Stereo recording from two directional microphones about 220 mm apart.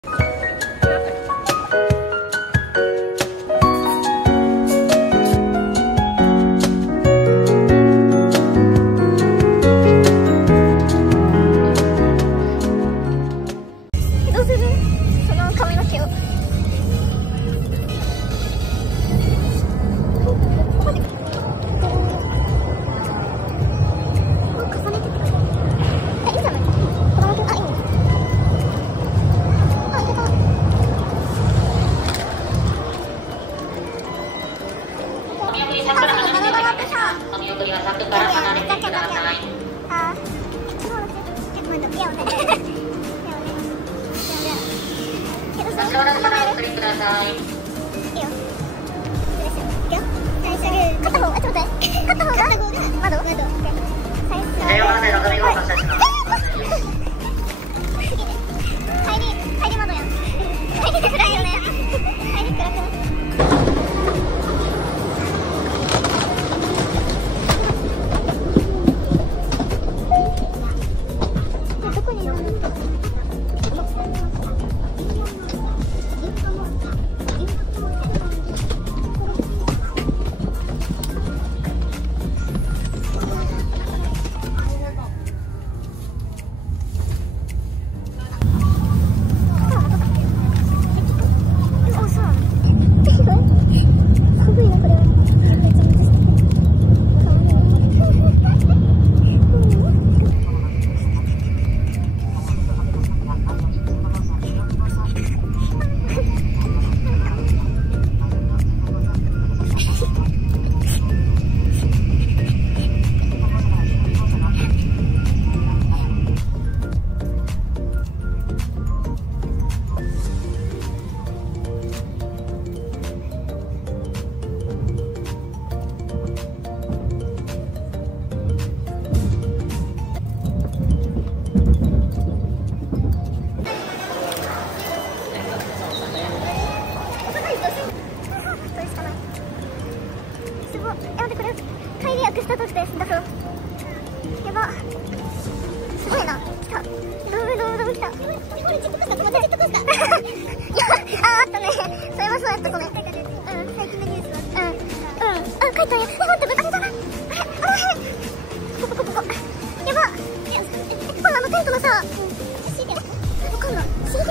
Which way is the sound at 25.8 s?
5° right (ahead or behind).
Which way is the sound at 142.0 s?
Centre (ahead or behind).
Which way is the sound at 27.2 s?
5° right (ahead or behind).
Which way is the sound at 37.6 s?
15° left (ahead or behind).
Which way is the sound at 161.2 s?
10° left (ahead or behind).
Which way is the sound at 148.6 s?
25° right (ahead or behind).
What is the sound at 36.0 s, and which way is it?
Gargling, 20° left (ahead or behind).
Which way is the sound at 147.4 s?
5° left (ahead or behind).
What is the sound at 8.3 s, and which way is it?
Music, centre (ahead or behind).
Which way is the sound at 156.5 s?
5° left (ahead or behind).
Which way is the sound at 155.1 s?
20° left (ahead or behind).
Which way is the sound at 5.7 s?
Centre (ahead or behind).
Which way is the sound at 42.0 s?
5° left (ahead or behind).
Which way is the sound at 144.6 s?
10° left (ahead or behind).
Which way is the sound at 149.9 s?
10° left (ahead or behind).